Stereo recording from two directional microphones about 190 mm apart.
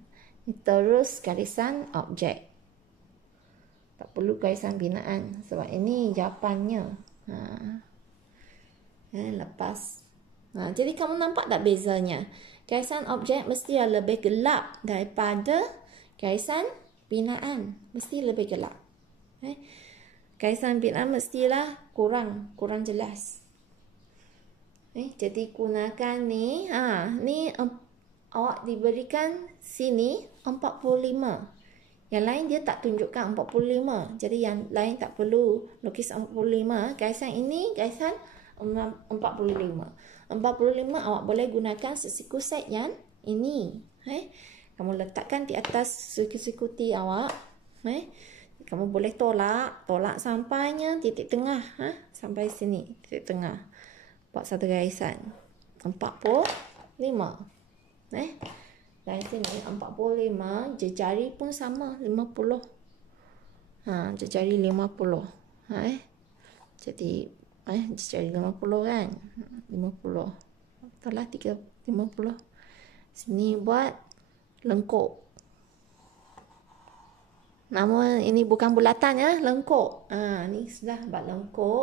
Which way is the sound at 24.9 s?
45° right (ahead or behind).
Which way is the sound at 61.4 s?
45° right (ahead or behind).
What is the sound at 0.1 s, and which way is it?
A woman's voice, 50° right (ahead or behind).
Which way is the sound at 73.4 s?
60° right (ahead or behind).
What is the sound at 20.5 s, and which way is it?
Speech, 40° right (ahead or behind).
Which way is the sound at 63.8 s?
55° right (ahead or behind).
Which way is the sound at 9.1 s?
40° right (ahead or behind).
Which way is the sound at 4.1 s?
45° right (ahead or behind).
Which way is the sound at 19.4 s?
30° right (ahead or behind).